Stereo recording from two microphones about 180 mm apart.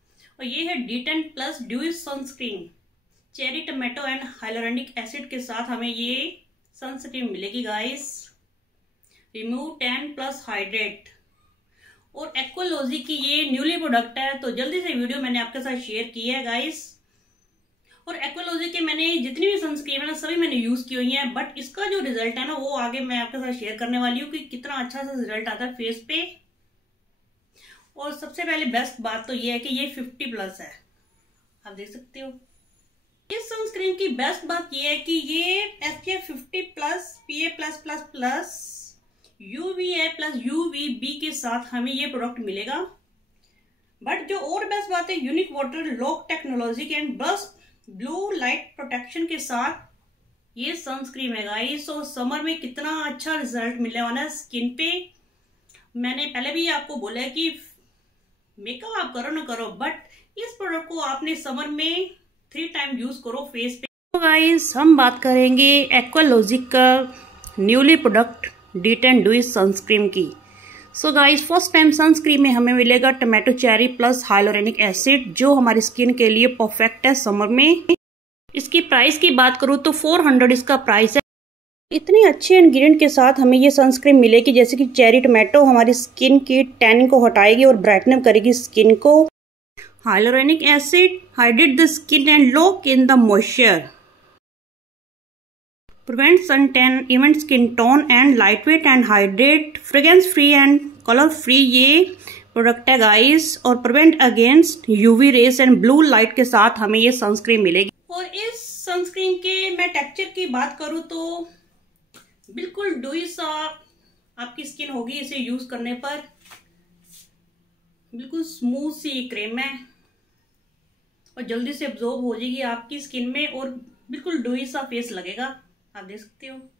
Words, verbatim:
और ये है D ten plus due sunscreen, cherry tomato and hyaluronic acid के साथ हमें ये सनस्क्रीन मिलेगी guys. Remove ten plus hydrate, और एक्वालॉजी की ये न्यूली प्रोडक्ट है, तो जल्दी से वीडियो मैंने आपके साथ शेयर की है गाइस। और एक्वालॉजी के मैंने जितनी भी सनस्क्रीन है ना सभी मैंने यूज की हुई है, बट इसका जो रिजल्ट है ना वो आगे मैं आपके साथ शेयर करने वाली हूँ कि कितना अच्छा सा रिजल्ट आता है फेस पे। और सबसे पहले बेस्ट बात तो ये है कि ये फिफ्टी प्लस है, आप देख सकते हो। इस सनस्क्रीन की बेस्ट बात ये है कि ये S P F fifty plus, P A plus plus plus, you V A plus you we B के साथ हमें ये प्रोडक्ट मिलेगा। बट जो और बेस्ट बात है, यूनिक वाटर लॉक टेक्नोलॉजी के एंड बस ब्लू लाइट प्रोटेक्शन के साथ ये सनस्क्रीन है गाइस। और समर में कितना अच्छा रिजल्ट मिलने वाला है स्किन पे। मैंने पहले भी आपको बोला है कि मेकअप आप करो ना करो, बट इस प्रोडक्ट को आपने समर में थ्री टाइम यूज करो फेस पे। तो गाइस हम बात करेंगे एक्वालॉजिक का newly product D ten due sunscreen की। So guys first time sunscreen में हमें मिलेगा tomato cherry plus hyaluronic acid, जो हमारी स्किन के लिए परफेक्ट है समर में। इसकी प्राइस की बात करूँ तो फोर हंड्रेड इसका प्राइस है। इतनी अच्छे इंग्रेडिएंट के साथ हमें ये सनस्क्रीन मिलेगी, जैसे कि चेरी टमाटो हमारी स्किन की टैनिंग को हटाएगी और ब्राइटन करेगी स्किन को। Hyaluronic acid hydrate the skin and lock in the moisture, prevent sun tan, even skin tone and lightweight and hydrate, fragrance free and colour free ये product है guys. और prevent against UV rays and blue light के साथ हमें ये sunscreen मिलेगी। और इस सनस्क्रीन के मैं टेक्सचर की बात करूं तो बिल्कुल डोई सा आपकी स्किन होगी इसे यूज करने पर, बिल्कुल स्मूथ सी क्रीम है और जल्दी से एब्जॉर्ब हो जाएगी आपकी स्किन में और बिल्कुल डोई सा फेस लगेगा, आप देख सकते हो।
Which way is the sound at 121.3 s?
Centre (ahead or behind).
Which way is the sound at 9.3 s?
5° right (ahead or behind).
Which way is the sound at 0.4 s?
5° right (ahead or behind).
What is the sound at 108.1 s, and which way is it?
A woman's voice, 5° right (ahead or behind).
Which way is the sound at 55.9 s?
Centre (ahead or behind).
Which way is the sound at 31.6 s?
5° right (ahead or behind).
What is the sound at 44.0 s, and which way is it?
Speech, 5° right (ahead or behind).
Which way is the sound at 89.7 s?
15° right (ahead or behind).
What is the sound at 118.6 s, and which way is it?
A woman's voice, 5° right (ahead or behind).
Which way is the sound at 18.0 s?
Centre (ahead or behind).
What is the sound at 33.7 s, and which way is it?
A woman's voice, 5° right (ahead or behind).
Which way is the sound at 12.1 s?
5° right (ahead or behind).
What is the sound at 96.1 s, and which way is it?
A woman's voice, 15° right (ahead or behind).